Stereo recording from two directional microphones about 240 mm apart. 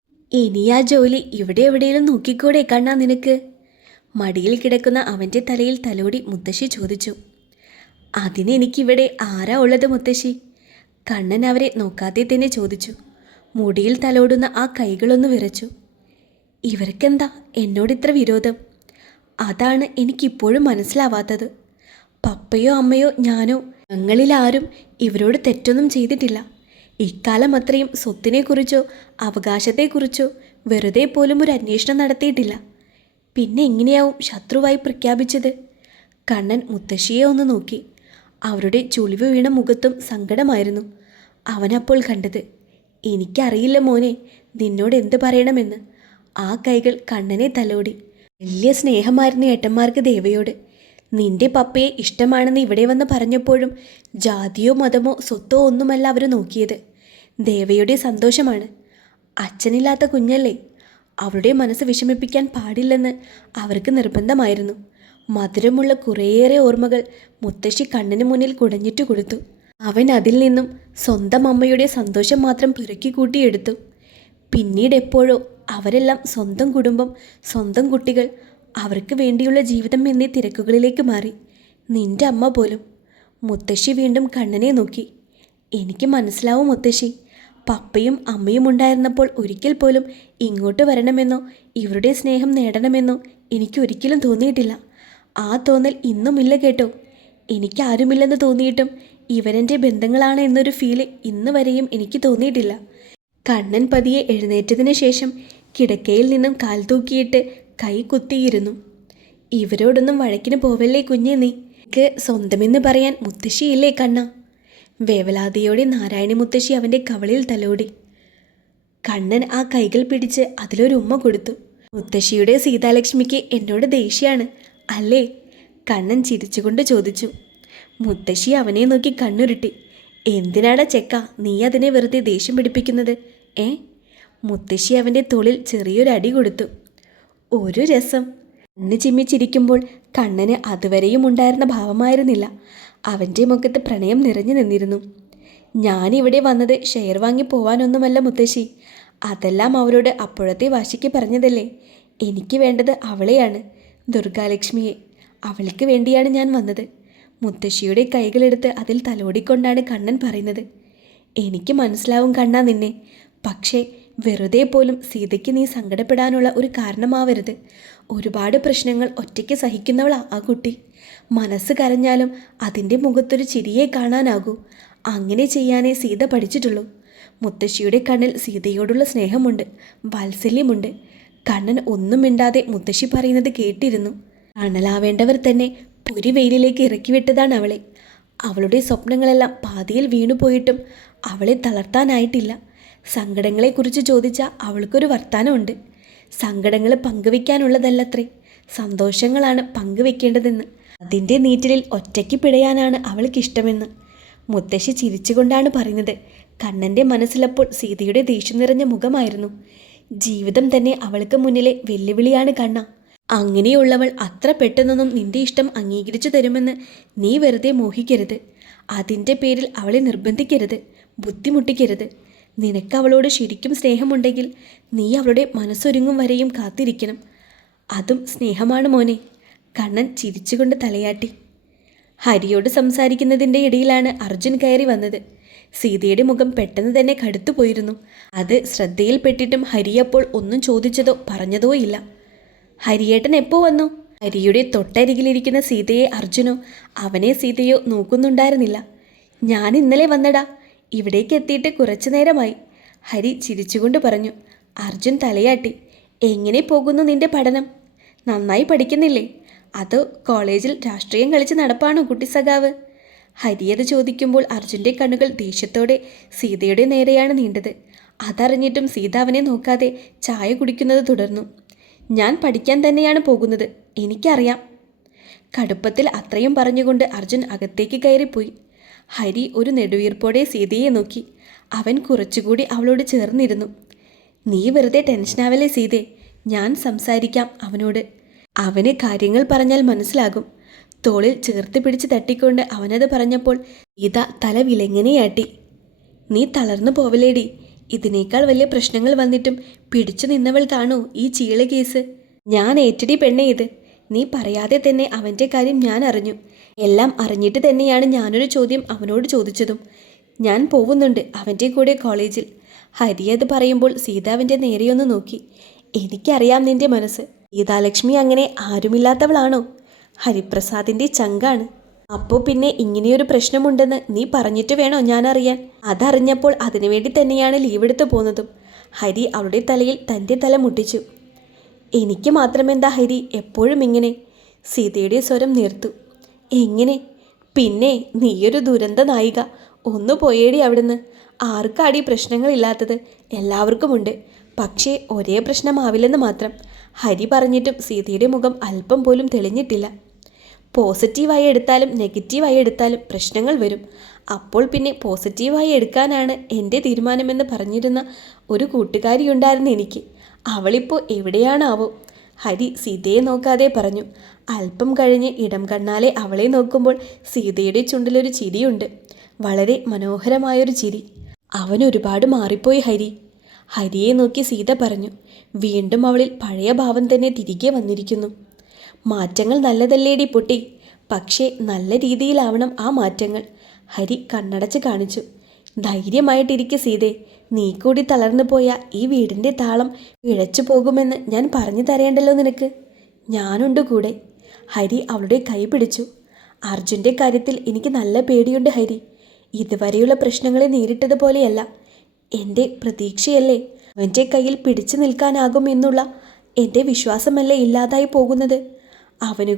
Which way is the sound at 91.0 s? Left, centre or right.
Right.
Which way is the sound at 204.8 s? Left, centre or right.
Right.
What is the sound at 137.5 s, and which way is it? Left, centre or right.
Speech, right.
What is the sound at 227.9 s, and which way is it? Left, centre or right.
A woman's voice, right.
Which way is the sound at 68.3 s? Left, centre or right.
Right.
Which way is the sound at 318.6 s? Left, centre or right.
Right.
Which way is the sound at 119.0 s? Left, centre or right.
Right.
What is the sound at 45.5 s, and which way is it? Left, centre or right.
A woman's voice, right.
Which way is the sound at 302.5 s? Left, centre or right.
Right.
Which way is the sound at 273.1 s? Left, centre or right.
Right.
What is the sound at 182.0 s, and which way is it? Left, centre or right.
A woman's voice, right.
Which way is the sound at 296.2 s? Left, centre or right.
Right.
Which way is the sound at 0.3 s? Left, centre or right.
Right.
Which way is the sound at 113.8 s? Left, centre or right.
Right.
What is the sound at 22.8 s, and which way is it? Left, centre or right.
A woman's voice, right.